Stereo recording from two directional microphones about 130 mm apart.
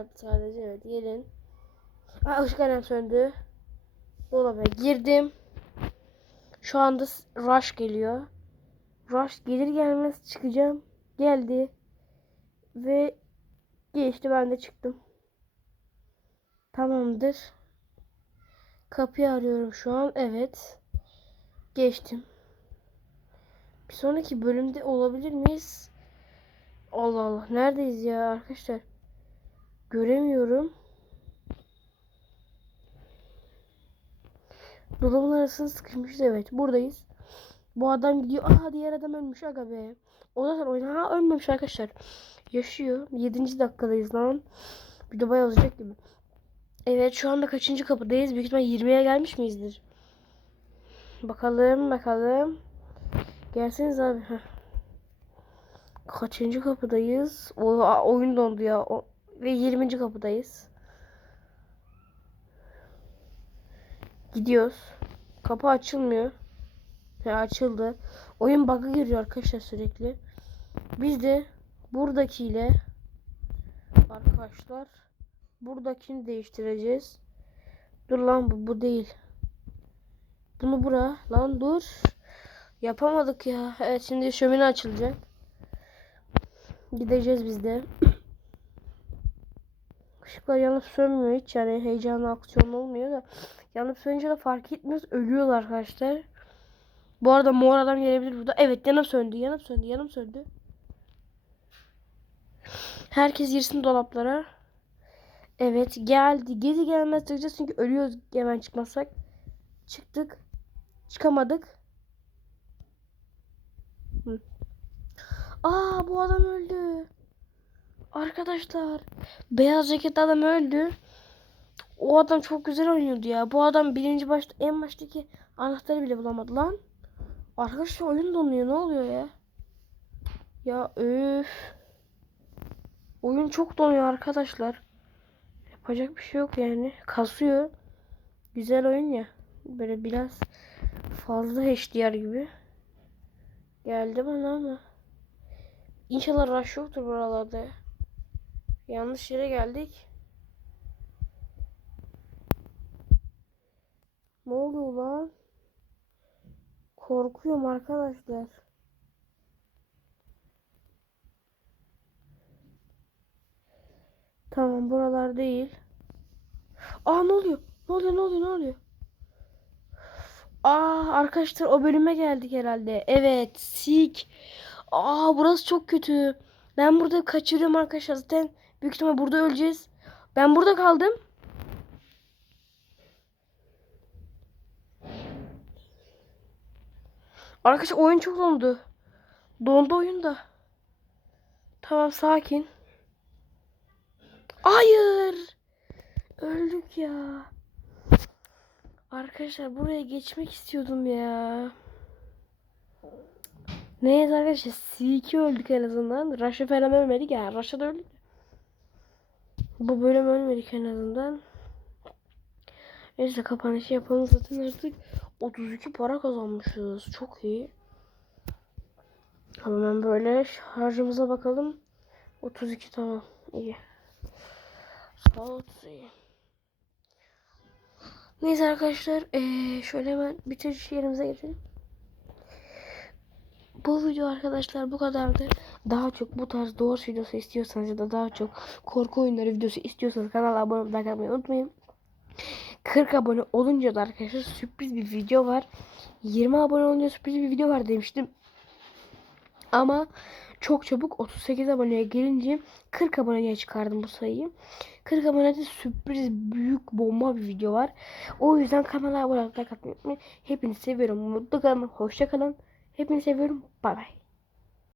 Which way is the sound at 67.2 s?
5° right (ahead or behind).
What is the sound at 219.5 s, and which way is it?
Speech, 20° left (ahead or behind).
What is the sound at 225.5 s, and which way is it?
Speech, 5° left (ahead or behind).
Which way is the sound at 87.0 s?
5° right (ahead or behind).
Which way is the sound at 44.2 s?
5° right (ahead or behind).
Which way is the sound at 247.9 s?
35° left (ahead or behind).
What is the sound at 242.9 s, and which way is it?
Speech, 5° left (ahead or behind).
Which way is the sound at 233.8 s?
Centre (ahead or behind).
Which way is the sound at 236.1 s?
10° right (ahead or behind).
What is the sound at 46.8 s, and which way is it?
Speech, 5° right (ahead or behind).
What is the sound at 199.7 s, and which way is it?
Speech, 25° left (ahead or behind).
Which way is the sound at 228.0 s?
5° left (ahead or behind).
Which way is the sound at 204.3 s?
20° left (ahead or behind).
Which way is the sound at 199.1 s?
15° left (ahead or behind).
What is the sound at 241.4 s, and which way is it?
Speech, 25° right (ahead or behind).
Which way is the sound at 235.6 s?
10° left (ahead or behind).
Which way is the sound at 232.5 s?
Centre (ahead or behind).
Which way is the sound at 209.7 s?
15° left (ahead or behind).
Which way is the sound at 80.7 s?
10° right (ahead or behind).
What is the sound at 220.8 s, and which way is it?
Speech, 5° left (ahead or behind).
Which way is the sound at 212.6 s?
20° left (ahead or behind).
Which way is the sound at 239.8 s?
15° right (ahead or behind).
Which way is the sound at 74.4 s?
10° right (ahead or behind).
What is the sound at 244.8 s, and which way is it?
A woman's voice, 10° right (ahead or behind).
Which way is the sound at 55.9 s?
Centre (ahead or behind).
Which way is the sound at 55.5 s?
5° left (ahead or behind).